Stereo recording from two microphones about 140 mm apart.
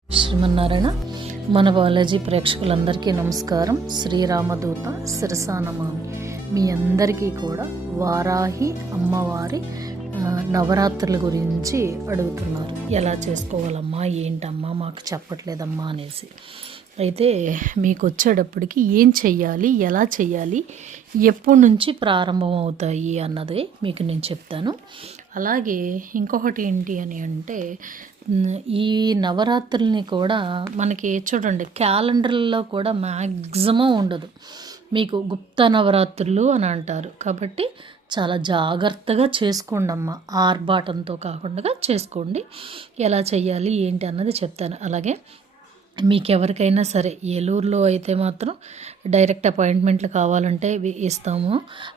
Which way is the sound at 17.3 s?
65° right (ahead or behind).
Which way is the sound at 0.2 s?
35° right (ahead or behind).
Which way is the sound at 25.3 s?
75° right (ahead or behind).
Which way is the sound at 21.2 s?
90° right.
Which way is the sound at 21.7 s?
40° right (ahead or behind).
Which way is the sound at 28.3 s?
50° right (ahead or behind).